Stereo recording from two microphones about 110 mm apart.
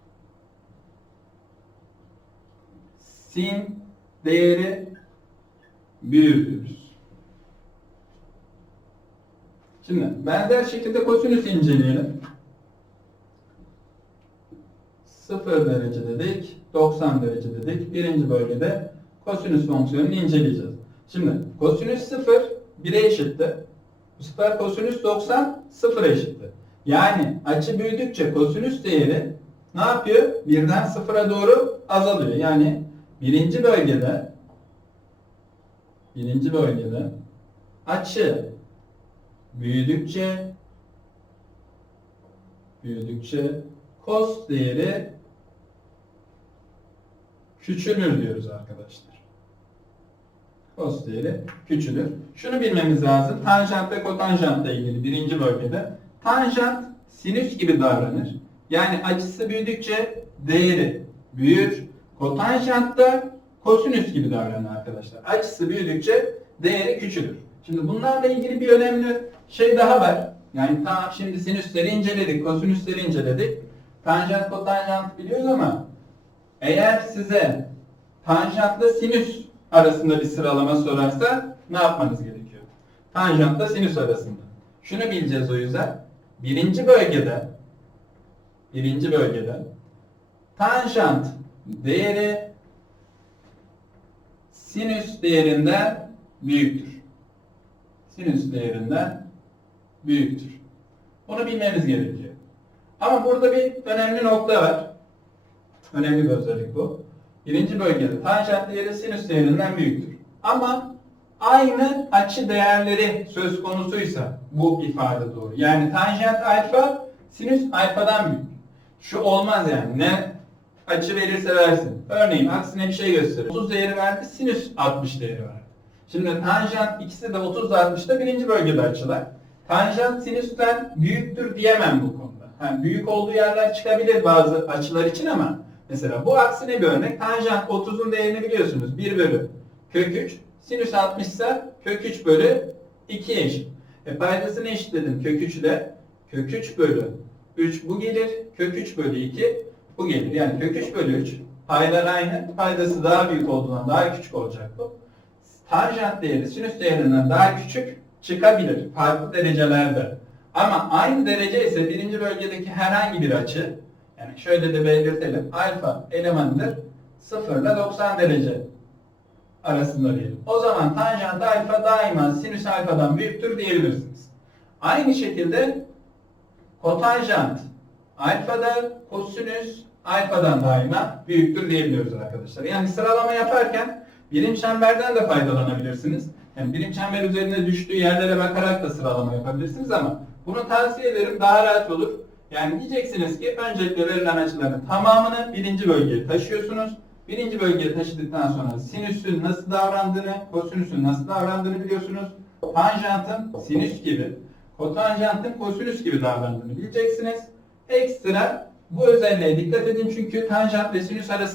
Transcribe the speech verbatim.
Sin değeri büyüktür. Şimdi benzer şekilde kosinüs inceleyelim. sıfır derece dedik, doksan derece dedik. Birinci bölgede kosinüs fonksiyonunu inceleyeceğiz. Şimdi kosinüs sıfır bire eşittir. Bu sefer kosinüs doksan sıfıra eşittir. Yani açı büyüdükçe kosinüs değeri ne yapıyor? birden sıfıra doğru azalıyor. Yani birinci bölgede birinci bölgede açı büyüdükçe büyüdükçe kos değeri küçülür diyoruz arkadaşlar. Kos değeri küçülür. Şunu bilmemiz lazım. Tanjant ve kotanjantla ilgili birinci bölgede. Tanjant sinüs gibi davranır. Yani açısı büyüdükçe değeri büyür. Kotanjant da kosinüs gibi davranır arkadaşlar. Açısı büyüdükçe değeri küçülür. Şimdi bunlarla ilgili bir önemli şey daha var. Yani tamam, şimdi sinüsleri inceledik, kosinüsleri inceledik. Tanjant, kotanjant biliyoruz ama eğer size tanjantla sinüs arasında bir sıralama sorarsa ne yapmanız gerekiyor? Tanjantla sinüs arasında. Şunu bileceğiz o yüzden. Birinci bölgede birinci bölgede tanjant değeri sinüs değerinden büyüktür. Sinüs değerinden büyüktür. Onu bilmemiz gerekiyor. Ama burada bir önemli nokta var. Önemli bir özellik bu. Birinci bölgede tanjant değeri sinüs değerinden büyüktür. Ama aynı açı değerleri söz konusuysa bu ifade doğru. Yani tanjant alfa sinüs alfadan büyük. Şu olmaz yani. Ne açı verirse versin. Örneğin aksine bir şey gösteriyor. otuz değeri verdi, sinüs altmış değeri verdi. Şimdi tanjant ikisi de otuz altmışta birinci bölgede açılar. Tanjant sinüsten büyüktür diyemem bu konuda. Yani büyük olduğu yerler çıkabilir bazı açılar için ama mesela bu aksine bir örnek. Tanjant otuzun değerini biliyorsunuz. bir bölü kök üç. Sinüs altmış ise kök üç bölü ikiye eşit. E paydasını eşitledim kök üç ile. Kök üç bölü üç bu gelir. Kök üç bölü iki bu gelir. Yani kök üç bölü üç. Paylar aynı. Paydası daha büyük olduğundan daha küçük olacak bu. Tanjant değeri sinüs değerinden daha küçük çıkabilir. Farklı derecelerde. Ama aynı derece ise birinci bölgedeki herhangi bir açı, yani şöyle de belirtelim. Alfa elemanıdır. sıfır ile doksan derece arasında diyelim. O zaman tanjant alfa daima sinüs alfadan büyüktür diyebilirsiniz. Aynı şekilde kotanjant alfada kosinüs alfadan daima büyüktür diyebiliyoruz arkadaşlar. Yani sıralama yaparken birim çemberden de faydalanabilirsiniz. Yani birim çember üzerinde düştüğü yerlere bakarak da sıralama yapabilirsiniz ama bunu tavsiye ederim, daha rahat olur. Yani diyeceksiniz ki öncelikle verilen açıların tamamını birinci bölgeye taşıyorsunuz. Birinci bölgeye taşıdıktan sonra sinüsün nasıl davrandığını, kosinüsün nasıl davrandığını biliyorsunuz. Tanjantın sinüs gibi, kotanjantın kosinüs gibi davrandığını bileceksiniz. Ekstra bu özelliğe dikkat edin çünkü tanjant ve sinüs arasında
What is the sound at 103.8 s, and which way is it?
A man's voice, 15° right (ahead or behind).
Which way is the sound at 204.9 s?
20° left (ahead or behind).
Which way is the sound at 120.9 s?
15° right (ahead or behind).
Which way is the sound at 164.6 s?
10° right (ahead or behind).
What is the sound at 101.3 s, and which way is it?
A man's voice, 10° right (ahead or behind).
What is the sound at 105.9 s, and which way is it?
A man's voice, centre (ahead or behind).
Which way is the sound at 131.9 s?
Centre (ahead or behind).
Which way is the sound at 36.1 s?
Centre (ahead or behind).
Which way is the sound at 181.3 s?
15° right (ahead or behind).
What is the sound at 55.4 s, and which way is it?
A man's voice, centre (ahead or behind).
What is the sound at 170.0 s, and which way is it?
A man's voice, centre (ahead or behind).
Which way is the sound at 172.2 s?
15° right (ahead or behind).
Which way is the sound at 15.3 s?
Centre (ahead or behind).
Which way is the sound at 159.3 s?
15° right (ahead or behind).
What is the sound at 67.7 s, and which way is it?
A man's voice, centre (ahead or behind).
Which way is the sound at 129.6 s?
5° right (ahead or behind).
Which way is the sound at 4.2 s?
15° left (ahead or behind).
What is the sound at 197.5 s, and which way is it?
A man's voice, 15° left (ahead or behind).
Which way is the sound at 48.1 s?
Centre (ahead or behind).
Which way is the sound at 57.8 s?
Centre (ahead or behind).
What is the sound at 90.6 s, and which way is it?
A man's voice, 5° right (ahead or behind).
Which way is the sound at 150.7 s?
10° right (ahead or behind).